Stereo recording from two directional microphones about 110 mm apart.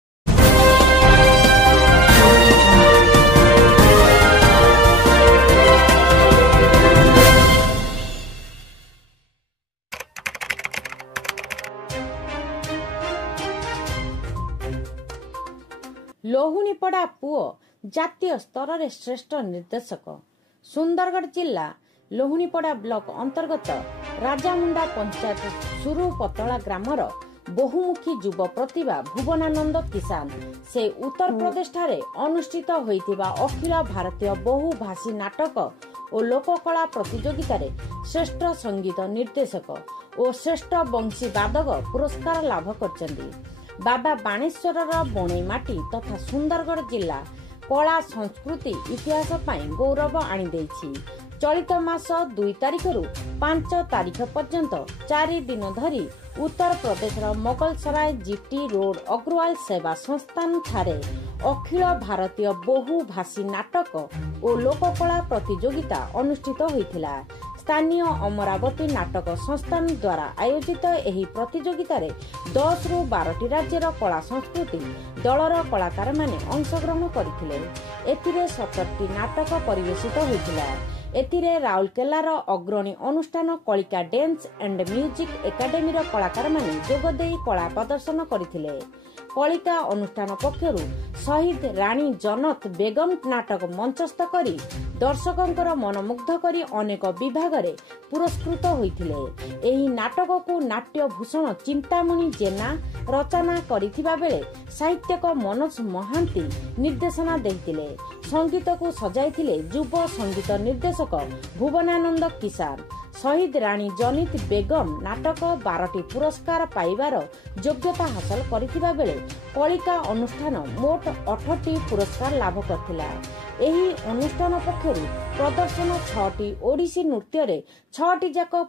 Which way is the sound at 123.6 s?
35° left (ahead or behind).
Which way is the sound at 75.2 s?
40° left (ahead or behind).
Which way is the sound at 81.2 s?
40° left (ahead or behind).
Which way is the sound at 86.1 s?
35° left (ahead or behind).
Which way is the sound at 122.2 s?
35° left (ahead or behind).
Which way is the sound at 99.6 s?
40° left (ahead or behind).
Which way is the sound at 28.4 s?
40° left (ahead or behind).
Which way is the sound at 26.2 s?
40° left (ahead or behind).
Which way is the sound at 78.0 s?
40° left (ahead or behind).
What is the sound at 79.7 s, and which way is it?
Speech, 40° left (ahead or behind).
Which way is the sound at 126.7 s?
40° left (ahead or behind).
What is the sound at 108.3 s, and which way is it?
A woman's voice, 35° left (ahead or behind).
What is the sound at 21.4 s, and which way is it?
Speech, 35° left (ahead or behind).